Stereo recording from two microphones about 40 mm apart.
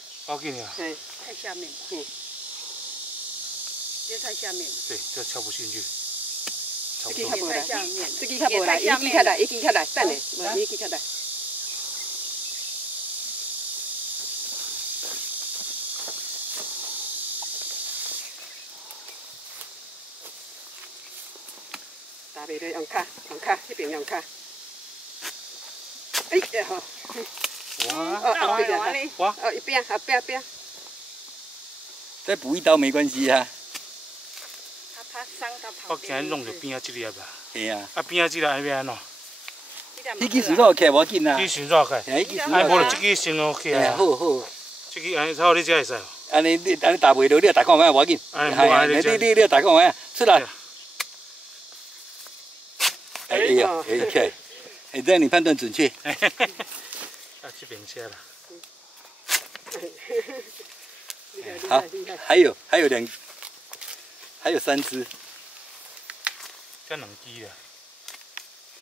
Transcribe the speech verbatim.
好，给你啊。对，太下面吧。嗯。这太下面了。对，这敲不进去。这个太下面，这个太无来，一支开来，一支开来，等下，无一支开来。打袂了，用卡，用卡，这边用卡。哎呀吼！哇！哦，这边哇！哦，一边，后边边。再补一刀没关系啊。他怕伤到旁边。我今日弄着边仔这粒吧。是啊。啊边仔这粒爱要安怎？迄支顺绕起无要紧啊。这顺绕起。哎，无就这支先哦起啊。好好。这支安尼操你才会使。安尼你安尼打袂落，你要打看卖无要紧。哎，你你你你打看卖出来。哎呀，哎起。哎，这样你判断准确。啊，这边下了。好，还有还有两，还有三只。这两只了。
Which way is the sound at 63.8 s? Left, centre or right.
Centre.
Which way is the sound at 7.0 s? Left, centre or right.
Right.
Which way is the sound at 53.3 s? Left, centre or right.
Right.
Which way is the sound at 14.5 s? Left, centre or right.
Right.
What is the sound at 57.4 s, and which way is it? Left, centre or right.
Speech, centre.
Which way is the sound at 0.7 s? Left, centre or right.
Centre.